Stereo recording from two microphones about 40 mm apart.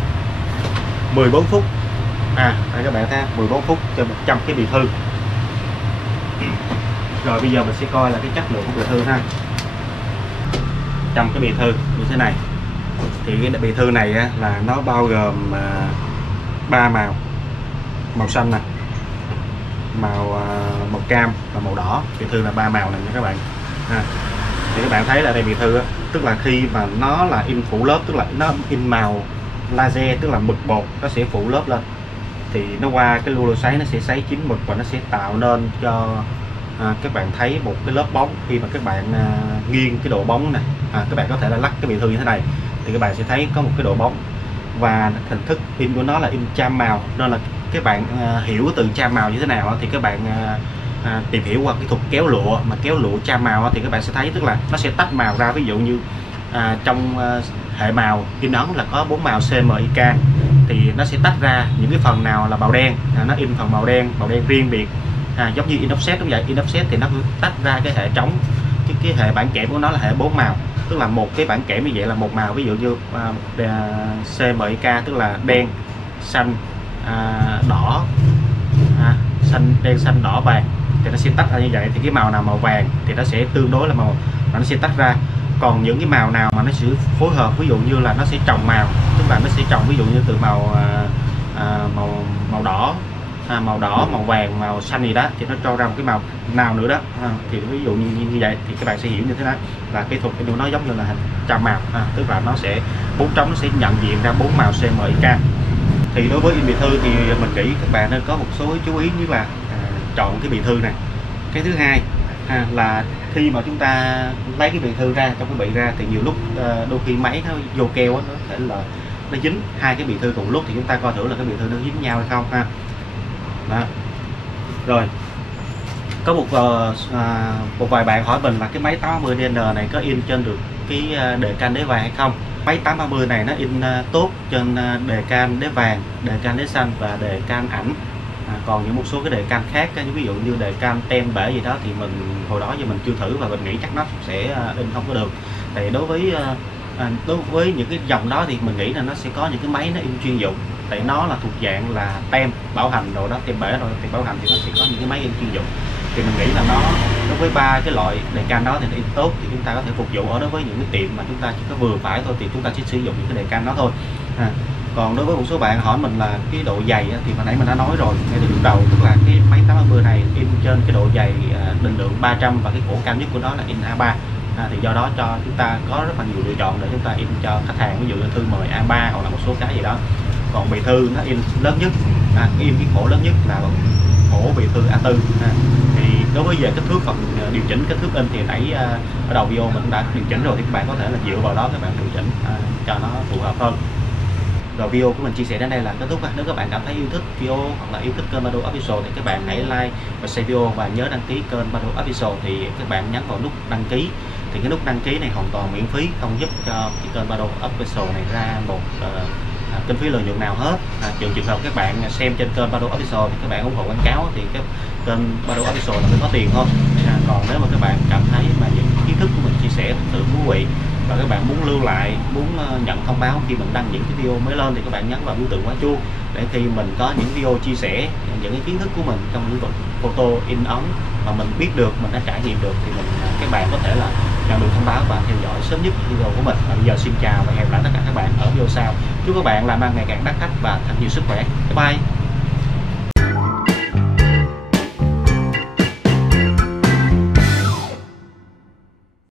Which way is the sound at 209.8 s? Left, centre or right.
Centre.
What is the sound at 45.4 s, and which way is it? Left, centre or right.
Speech, centre.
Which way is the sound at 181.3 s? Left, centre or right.
Centre.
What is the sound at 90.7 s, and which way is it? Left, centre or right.
Vehicle, right.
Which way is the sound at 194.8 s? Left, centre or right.
Centre.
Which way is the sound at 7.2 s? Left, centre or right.
Right.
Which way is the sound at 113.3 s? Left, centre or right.
Right.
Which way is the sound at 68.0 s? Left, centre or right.
Centre.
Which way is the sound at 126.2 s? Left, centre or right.
Centre.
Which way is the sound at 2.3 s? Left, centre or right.
Centre.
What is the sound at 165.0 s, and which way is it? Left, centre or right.
Speech, centre.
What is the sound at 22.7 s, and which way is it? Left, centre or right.
Vehicle, right.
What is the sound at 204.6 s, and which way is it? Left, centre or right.
Speech, centre.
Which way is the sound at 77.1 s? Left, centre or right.
Centre.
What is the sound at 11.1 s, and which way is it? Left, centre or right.
Speech, right.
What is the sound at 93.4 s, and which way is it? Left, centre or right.
Speech, right.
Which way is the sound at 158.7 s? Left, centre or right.
Right.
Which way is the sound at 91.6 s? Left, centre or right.
Centre.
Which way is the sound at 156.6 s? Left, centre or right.
Right.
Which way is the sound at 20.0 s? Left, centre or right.
Right.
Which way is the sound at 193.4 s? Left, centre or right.
Right.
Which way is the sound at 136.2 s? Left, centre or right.
Centre.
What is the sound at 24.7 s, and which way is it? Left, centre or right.
Speech, right.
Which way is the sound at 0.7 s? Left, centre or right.
Centre.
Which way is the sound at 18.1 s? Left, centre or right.
Right.